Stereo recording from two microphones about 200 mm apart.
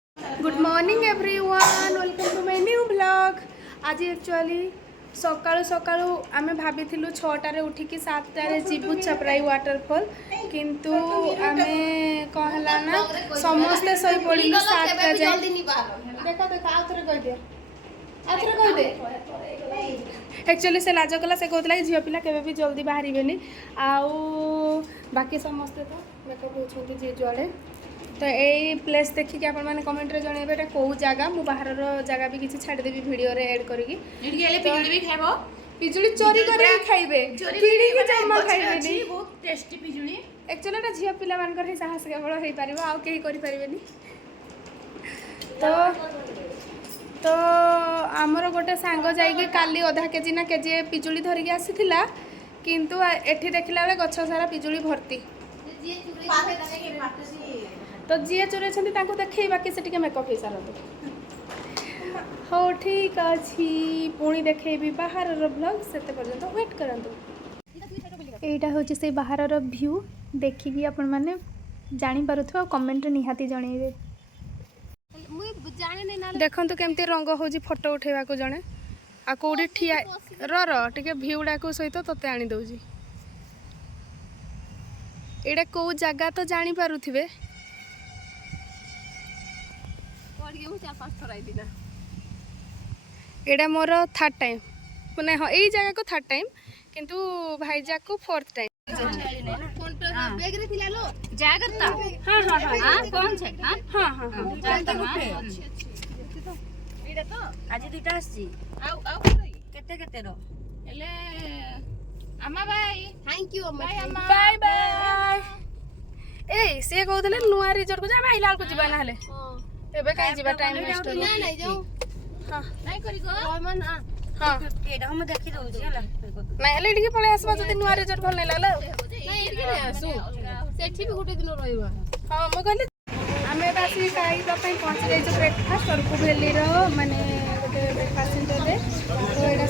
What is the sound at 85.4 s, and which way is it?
Speech, centre (ahead or behind).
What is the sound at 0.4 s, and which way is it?
A woman's voice, 5° left (ahead or behind).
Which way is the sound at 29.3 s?
5° right (ahead or behind).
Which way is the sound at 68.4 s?
5° right (ahead or behind).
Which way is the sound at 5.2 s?
20° left (ahead or behind).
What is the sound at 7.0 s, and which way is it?
A woman's voice, centre (ahead or behind).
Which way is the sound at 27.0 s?
20° right (ahead or behind).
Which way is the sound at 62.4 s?
Centre (ahead or behind).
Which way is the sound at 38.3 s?
15° left (ahead or behind).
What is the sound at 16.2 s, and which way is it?
A woman's voice, 35° right (ahead or behind).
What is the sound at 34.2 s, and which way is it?
A woman's voice, 55° left (ahead or behind).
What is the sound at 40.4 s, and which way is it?
A woman's voice, 5° right (ahead or behind).